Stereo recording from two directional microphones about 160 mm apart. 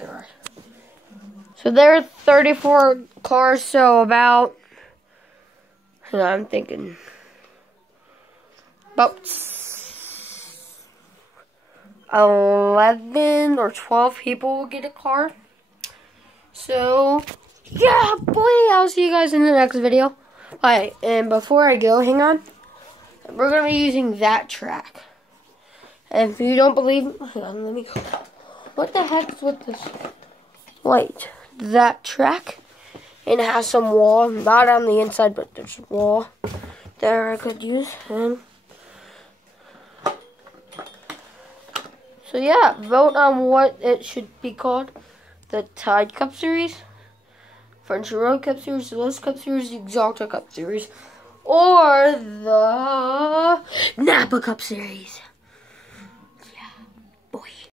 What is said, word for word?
So there are thirty-four cars, so about, hang on, I'm thinking, about eleven or twelve people will get a car. So, yeah, boy, I'll see you guys in the next video. Alright, and before I go, hang on, we're going to be using that track. And if you don't believe me, hang on, let me go. What the heck's with this light? That track, and it has some wall, not on the inside, but there's a wall there I could use. And so yeah, vote on what it should be called. The Tide Cup Series, French Road Cup Series, the Lowe's Cup Series, the Exalta Cup Series, or the Napa Cup Series.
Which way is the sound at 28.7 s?
25° left (ahead or behind).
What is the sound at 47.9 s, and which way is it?
Speech, 5° right (ahead or behind).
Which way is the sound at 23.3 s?
10° right (ahead or behind).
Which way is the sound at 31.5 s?
Centre (ahead or behind).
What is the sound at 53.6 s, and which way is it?
Speech, 30° left (ahead or behind).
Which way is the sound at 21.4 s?
25° right (ahead or behind).